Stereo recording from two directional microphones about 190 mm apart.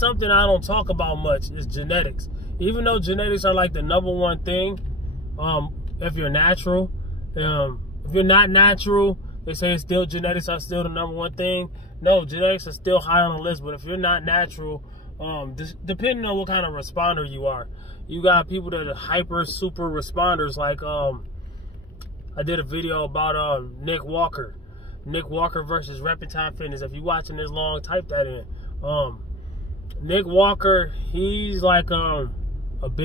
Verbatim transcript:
something I don't talk about much is genetics. Even though genetics are like the number one thing, um, if you're natural, um, if you're not natural, they say it's still genetics are still the number one thing. No, genetics are still high on the list, but if you're not natural, um, depending on what kind of responder you are, you got people that are hyper super responders. Like um, I did a video about um Nick Walker, Nick Walker versus Repentine Fitness. If you're watching this long, type that in. Um, Nick Walker, he's like um. a big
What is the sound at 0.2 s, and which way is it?
Speech, 30° left (ahead or behind).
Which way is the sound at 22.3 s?
30° left (ahead or behind).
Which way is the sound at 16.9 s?
30° left (ahead or behind).